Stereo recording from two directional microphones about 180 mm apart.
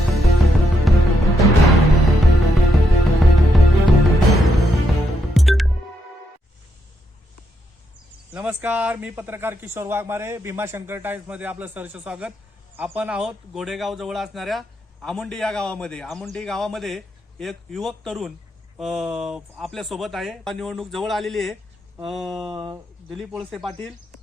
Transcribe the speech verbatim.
नमस्कार, मी पत्रकार किशोर वाघमारे, भीमाशंकर टाइम्स मध्ये आपलं सहर्ष स्वागत। आपण आहोत घोडेगाव जवळ असणाऱ्या आमुंडी या गावामध्ये। आमुंडी गावामध्ये एक युवक तरुण आपल्या सोबत आहे। निवडणूक जवळ आलेली आहे। दिलीप वळसे पाटील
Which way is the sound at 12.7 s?
10° right (ahead or behind).